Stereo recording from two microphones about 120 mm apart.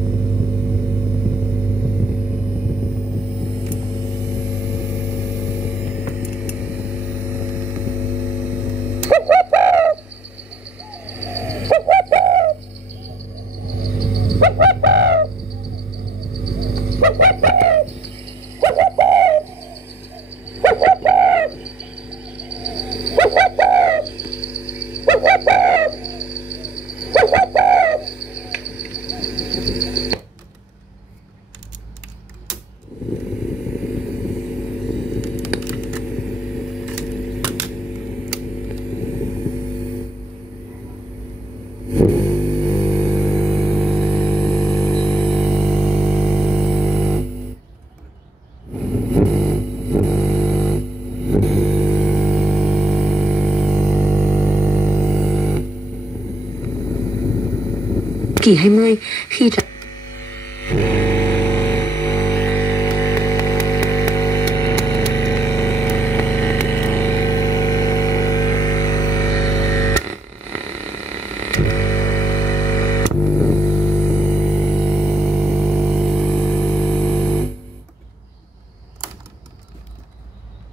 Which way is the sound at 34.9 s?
5° right (ahead or behind).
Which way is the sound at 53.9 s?
15° right (ahead or behind).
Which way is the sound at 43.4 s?
Centre (ahead or behind).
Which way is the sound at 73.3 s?
20° left (ahead or behind).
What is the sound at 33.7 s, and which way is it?
Vehicle, 5° right (ahead or behind).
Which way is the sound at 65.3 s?
20° left (ahead or behind).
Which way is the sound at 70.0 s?
65° right (ahead or behind).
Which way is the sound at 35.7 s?
5° right (ahead or behind).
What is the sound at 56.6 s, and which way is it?
Vehicle, 25° left (ahead or behind).